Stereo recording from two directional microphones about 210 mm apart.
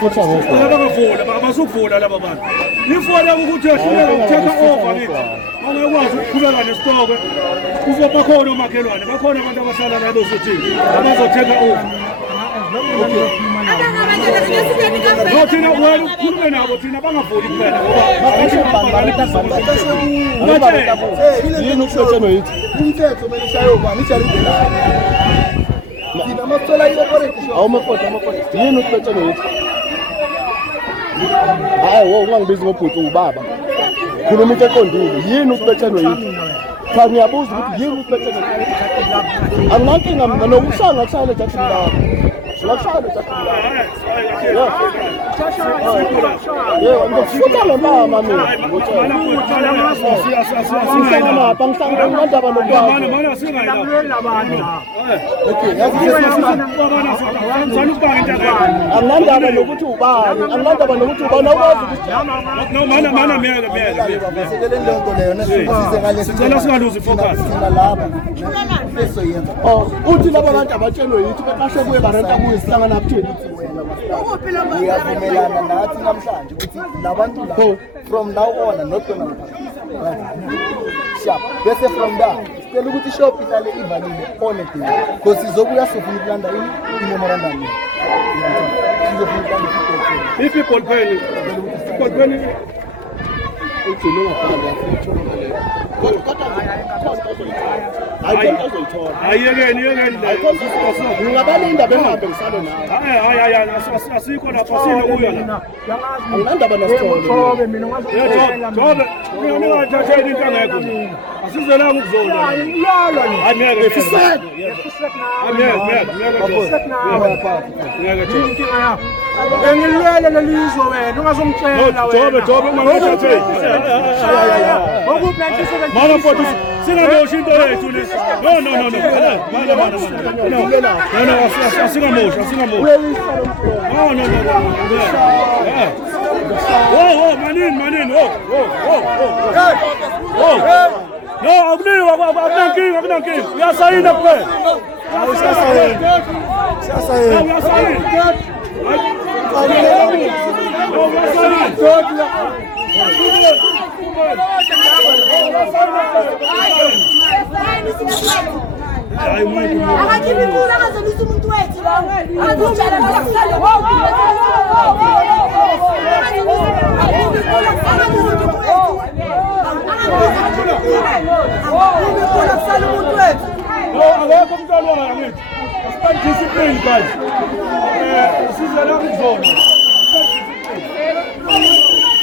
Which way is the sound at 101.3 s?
45° right (ahead or behind).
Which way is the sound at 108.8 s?
45° left (ahead or behind).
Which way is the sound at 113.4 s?
50° left (ahead or behind).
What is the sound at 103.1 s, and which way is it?
A man's voice, 50° left (ahead or behind).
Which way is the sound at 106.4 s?
40° right (ahead or behind).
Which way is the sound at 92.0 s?
50° left (ahead or behind).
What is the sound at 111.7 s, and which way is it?
A man's voice, 50° left (ahead or behind).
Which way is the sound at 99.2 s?
50° left (ahead or behind).